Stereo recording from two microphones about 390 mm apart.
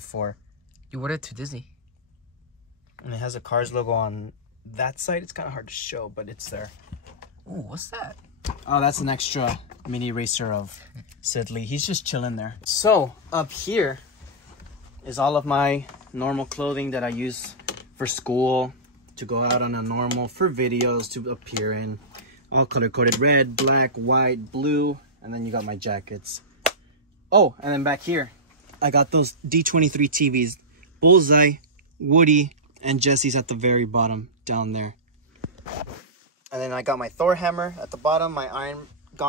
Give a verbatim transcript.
before. You wore it to Disney. And it has a Cars logo on that side. It's kind of hard to show, but it's there. Ooh, what's that? Oh, that's an extra mini racer of Sid Lee. He's just chilling there. So up here is all of my normal clothing that I use for school, to go out on a normal, for videos to appear in. All color-coded: red, black, white, blue, and then you got my jackets. Oh, and then back here, I got those D twenty-three T Vs. Bullseye, Woody, and Jesse's at the very bottom down there. And then I got my Thor hammer at the bottom, my Iron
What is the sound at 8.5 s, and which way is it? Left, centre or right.
Speech, centre.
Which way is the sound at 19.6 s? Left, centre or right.
Right.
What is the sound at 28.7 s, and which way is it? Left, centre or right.
Speech, right.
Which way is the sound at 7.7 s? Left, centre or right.
Centre.